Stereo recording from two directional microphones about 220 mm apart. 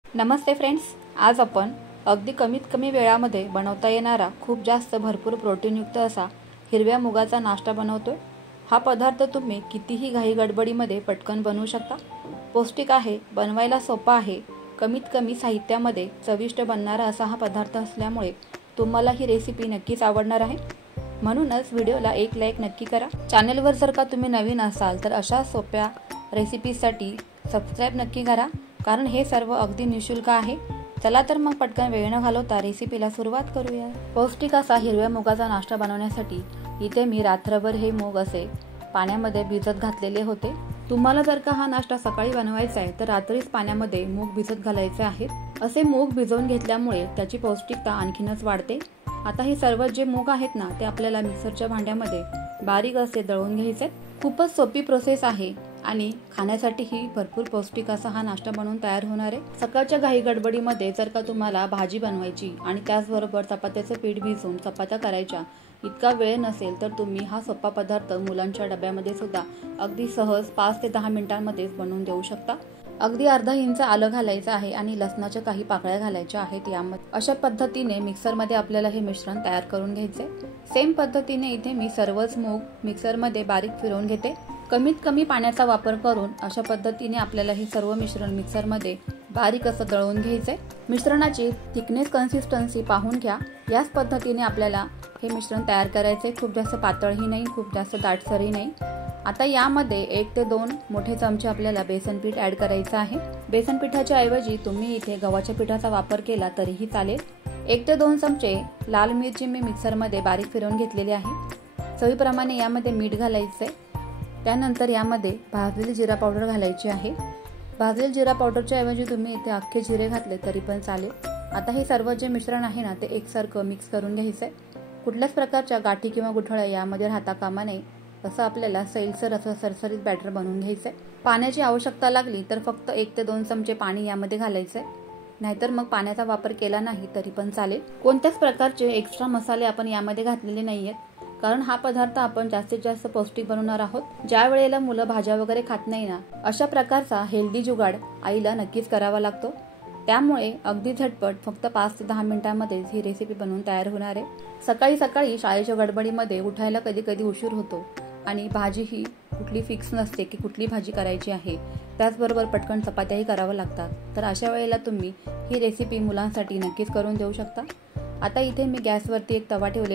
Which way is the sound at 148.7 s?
20° right (ahead or behind).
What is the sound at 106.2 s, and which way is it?
A woman's voice, 25° right (ahead or behind).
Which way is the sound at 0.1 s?
25° right (ahead or behind).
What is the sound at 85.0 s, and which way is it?
A woman's voice, 25° right (ahead or behind).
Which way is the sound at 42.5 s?
25° right (ahead or behind).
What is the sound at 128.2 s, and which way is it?
A woman's voice, 20° right (ahead or behind).